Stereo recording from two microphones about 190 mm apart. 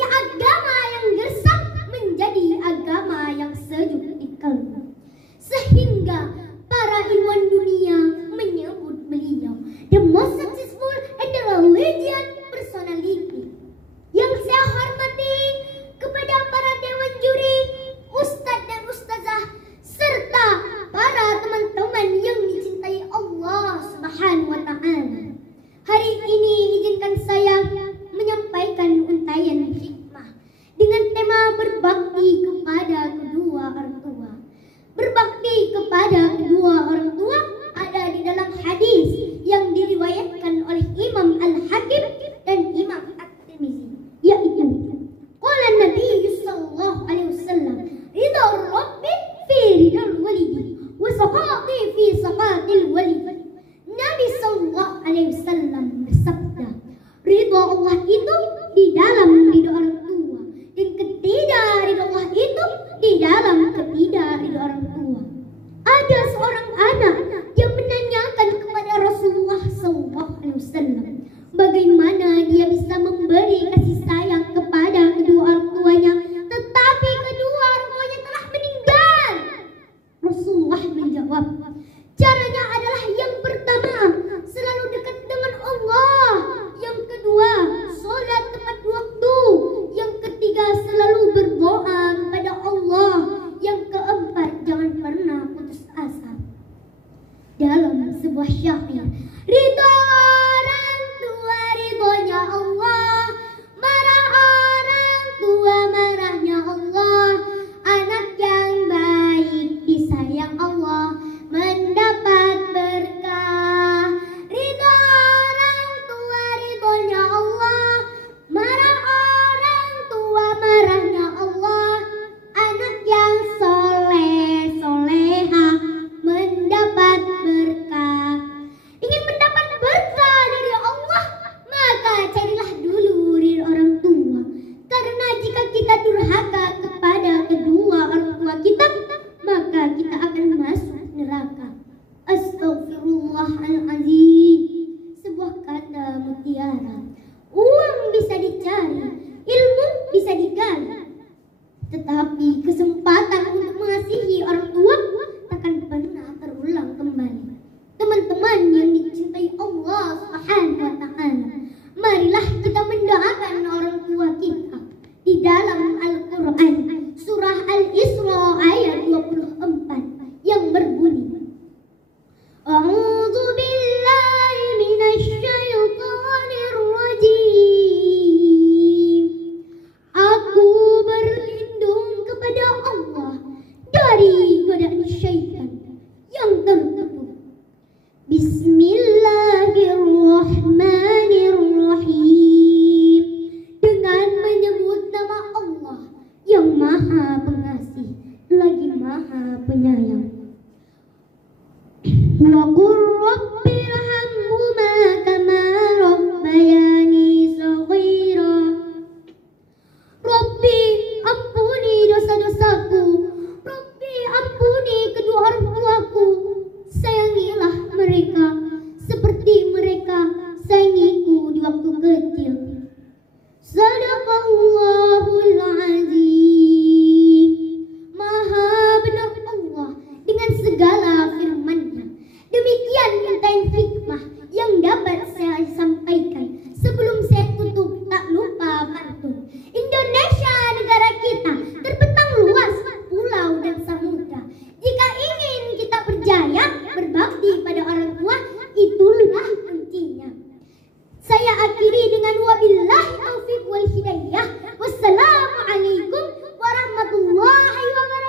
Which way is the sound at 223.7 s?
45° right (ahead or behind).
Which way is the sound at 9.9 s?
45° right (ahead or behind).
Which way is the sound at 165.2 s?
45° right (ahead or behind).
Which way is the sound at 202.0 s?
45° right (ahead or behind).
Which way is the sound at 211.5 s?
45° right (ahead or behind).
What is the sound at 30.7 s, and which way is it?
Child singing, 45° right (ahead or behind).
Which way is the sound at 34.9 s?
45° right (ahead or behind).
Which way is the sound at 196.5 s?
45° right (ahead or behind).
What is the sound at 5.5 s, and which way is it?
Child singing, 45° right (ahead or behind).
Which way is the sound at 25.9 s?
45° right (ahead or behind).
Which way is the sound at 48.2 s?
45° right (ahead or behind).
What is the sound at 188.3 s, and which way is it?
Child singing, 45° right (ahead or behind).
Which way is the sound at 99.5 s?
45° right (ahead or behind).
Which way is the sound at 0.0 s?
45° right (ahead or behind).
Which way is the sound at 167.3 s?
45° right (ahead or behind).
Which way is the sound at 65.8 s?
45° right (ahead or behind).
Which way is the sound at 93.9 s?
45° right (ahead or behind).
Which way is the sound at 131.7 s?
45° right (ahead or behind).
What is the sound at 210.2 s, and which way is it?
Child singing, 45° right (ahead or behind).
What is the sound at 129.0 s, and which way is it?
Music, 45° right (ahead or behind).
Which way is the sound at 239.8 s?
45° right (ahead or behind).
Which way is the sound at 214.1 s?
45° right (ahead or behind).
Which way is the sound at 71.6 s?
45° right (ahead or behind).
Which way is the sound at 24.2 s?
45° right (ahead or behind).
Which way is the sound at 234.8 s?
45° right (ahead or behind).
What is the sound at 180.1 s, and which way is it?
Child singing, 45° right (ahead or behind).